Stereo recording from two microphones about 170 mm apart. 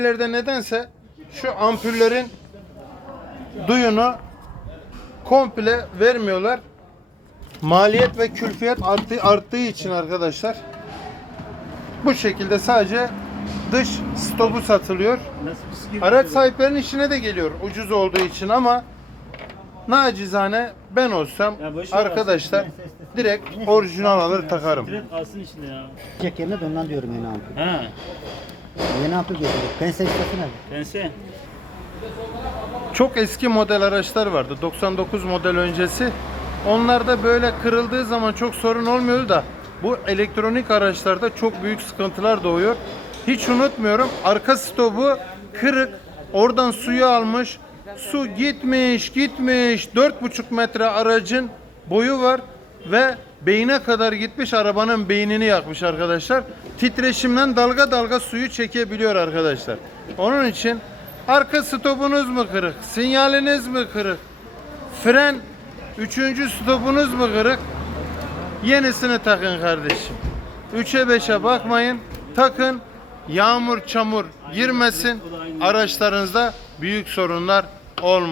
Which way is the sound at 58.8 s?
15° right (ahead or behind).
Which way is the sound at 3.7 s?
10° right (ahead or behind).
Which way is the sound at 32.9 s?
10° right (ahead or behind).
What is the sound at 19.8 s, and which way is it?
Speech, 10° right (ahead or behind).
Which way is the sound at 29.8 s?
20° right (ahead or behind).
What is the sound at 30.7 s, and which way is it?
Speech, 90° right.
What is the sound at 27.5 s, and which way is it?
Speech, 65° right (ahead or behind).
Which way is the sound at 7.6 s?
25° right (ahead or behind).